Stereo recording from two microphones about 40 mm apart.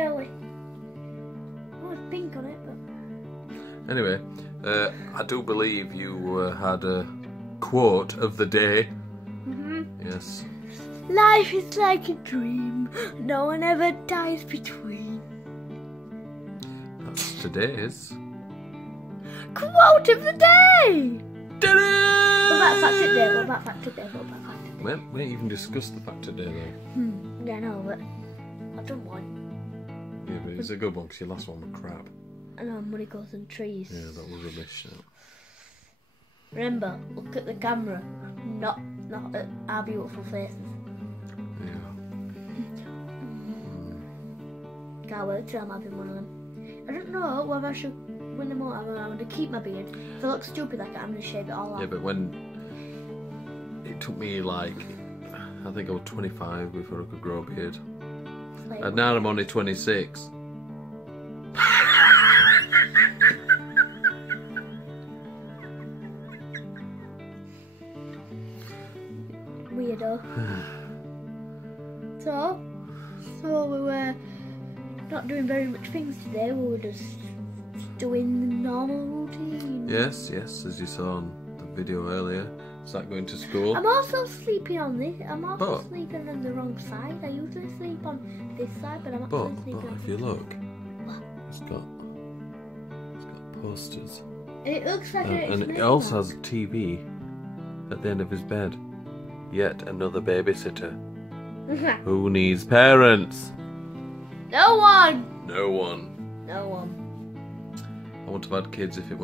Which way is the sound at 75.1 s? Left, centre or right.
Right.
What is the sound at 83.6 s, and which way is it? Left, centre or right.
A child's voice, right.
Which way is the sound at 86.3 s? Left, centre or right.
Right.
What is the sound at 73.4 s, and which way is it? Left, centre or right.
Music, right.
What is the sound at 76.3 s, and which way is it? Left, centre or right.
A child's voice, right.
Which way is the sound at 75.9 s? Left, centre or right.
Right.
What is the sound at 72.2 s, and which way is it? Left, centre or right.
A child's voice, right.